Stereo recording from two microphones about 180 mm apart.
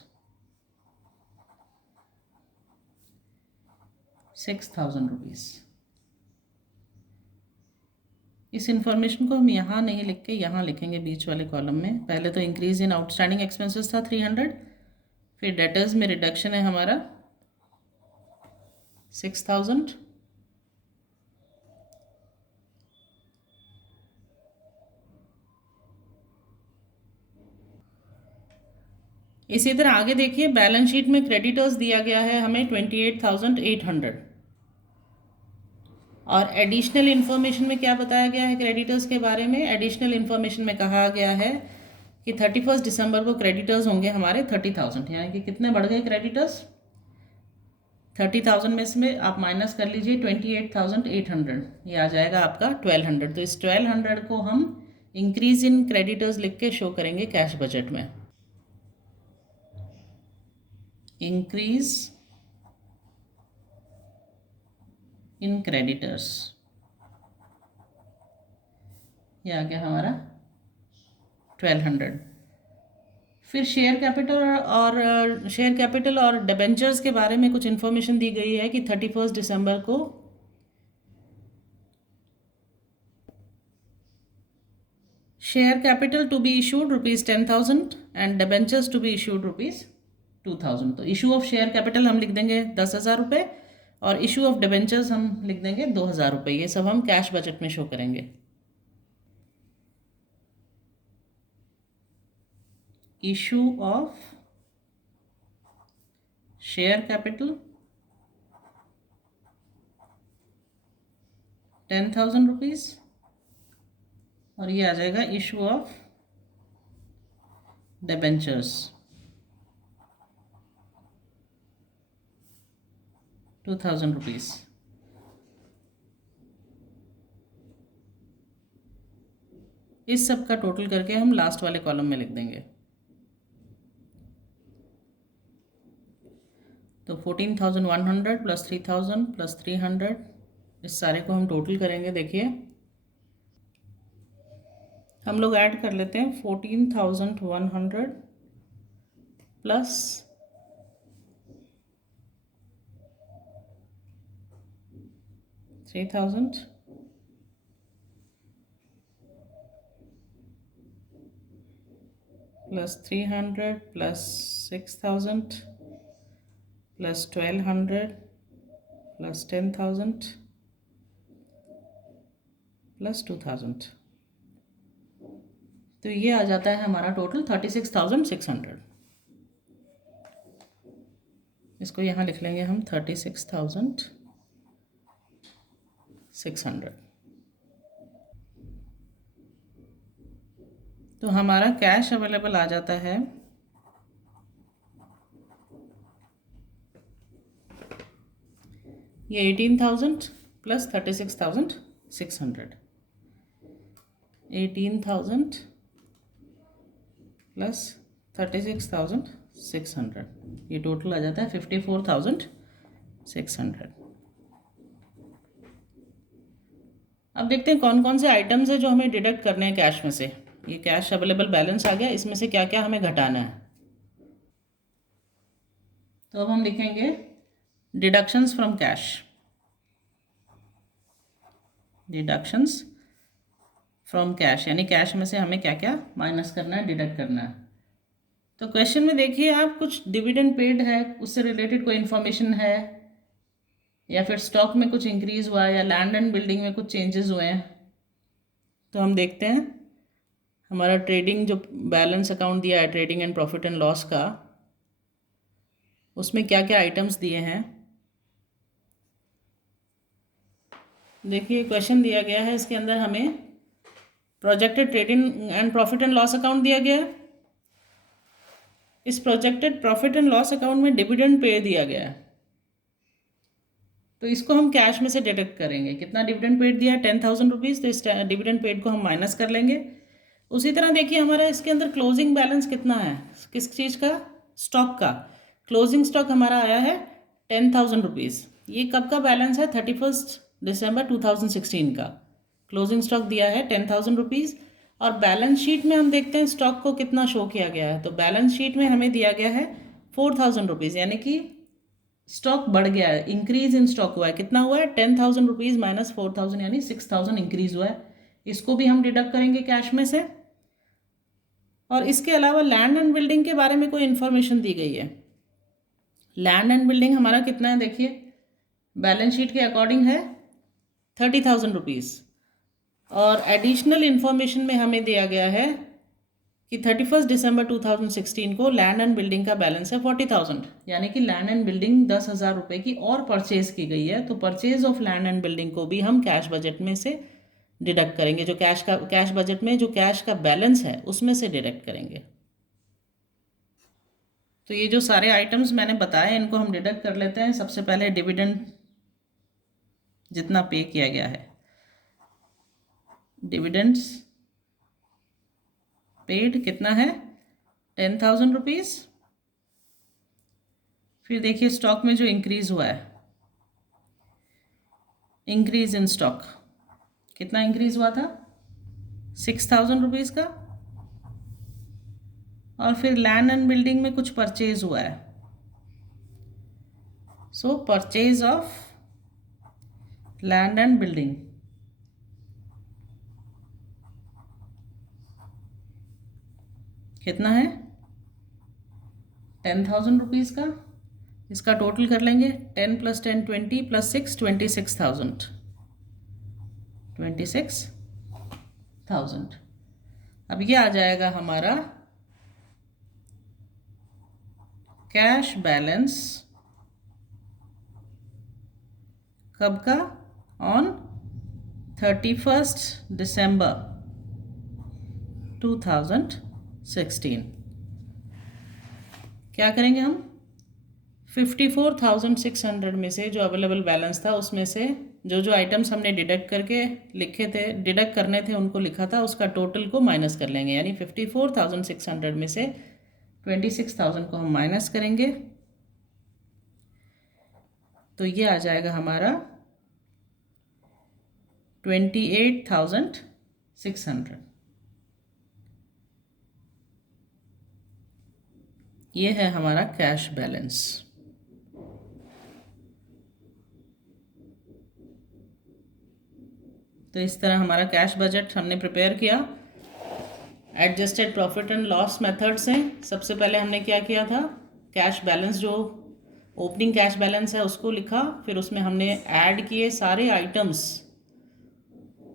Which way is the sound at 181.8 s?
60° right (ahead or behind).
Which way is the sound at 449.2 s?
60° right (ahead or behind).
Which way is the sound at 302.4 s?
60° right (ahead or behind).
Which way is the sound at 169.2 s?
55° right (ahead or behind).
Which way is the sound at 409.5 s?
70° right (ahead or behind).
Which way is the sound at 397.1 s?
65° right (ahead or behind).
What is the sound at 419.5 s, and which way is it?
Speech, 55° right (ahead or behind).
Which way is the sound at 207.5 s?
50° right (ahead or behind).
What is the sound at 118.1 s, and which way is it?
Speech, 75° right (ahead or behind).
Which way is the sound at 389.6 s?
70° right (ahead or behind).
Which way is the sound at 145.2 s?
40° right (ahead or behind).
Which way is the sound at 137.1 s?
60° right (ahead or behind).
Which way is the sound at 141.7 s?
50° right (ahead or behind).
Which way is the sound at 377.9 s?
60° right (ahead or behind).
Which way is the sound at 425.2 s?
45° right (ahead or behind).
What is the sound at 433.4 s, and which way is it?
Speech, 65° right (ahead or behind).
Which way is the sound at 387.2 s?
70° right (ahead or behind).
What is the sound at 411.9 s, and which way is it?
A woman's voice, 70° right (ahead or behind).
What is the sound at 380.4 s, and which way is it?
A woman's voice, 65° right (ahead or behind).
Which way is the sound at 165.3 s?
55° right (ahead or behind).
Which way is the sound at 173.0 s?
55° right (ahead or behind).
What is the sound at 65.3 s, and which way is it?
Speech, 75° right (ahead or behind).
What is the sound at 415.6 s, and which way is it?
A woman's voice, 65° right (ahead or behind).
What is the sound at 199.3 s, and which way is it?
A woman's voice, 45° right (ahead or behind).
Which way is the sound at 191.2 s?
60° right (ahead or behind).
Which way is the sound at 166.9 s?
55° right (ahead or behind).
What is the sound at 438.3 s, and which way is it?
Speech, 60° right (ahead or behind).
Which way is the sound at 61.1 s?
80° right.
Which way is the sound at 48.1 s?
55° right (ahead or behind).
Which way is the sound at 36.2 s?
45° right (ahead or behind).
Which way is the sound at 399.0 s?
70° right (ahead or behind).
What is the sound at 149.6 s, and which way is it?
Speech, 45° right (ahead or behind).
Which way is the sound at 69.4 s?
75° right (ahead or behind).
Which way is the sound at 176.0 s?
50° right (ahead or behind).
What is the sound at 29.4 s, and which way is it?
Speech, 50° right (ahead or behind).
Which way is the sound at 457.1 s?
60° right (ahead or behind).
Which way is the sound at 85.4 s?
60° right (ahead or behind).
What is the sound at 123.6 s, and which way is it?
Speech, 70° right (ahead or behind).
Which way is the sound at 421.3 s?
60° right (ahead or behind).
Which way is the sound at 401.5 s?
55° right (ahead or behind).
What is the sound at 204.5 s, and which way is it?
A woman's voice, 50° right (ahead or behind).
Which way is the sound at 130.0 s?
60° right (ahead or behind).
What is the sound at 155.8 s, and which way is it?
Speech, 50° right (ahead or behind).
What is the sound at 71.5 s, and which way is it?
Speech, 70° right (ahead or behind).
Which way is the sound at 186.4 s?
45° right (ahead or behind).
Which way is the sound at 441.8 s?
60° right (ahead or behind).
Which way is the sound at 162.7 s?
50° right (ahead or behind).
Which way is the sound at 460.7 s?
45° right (ahead or behind).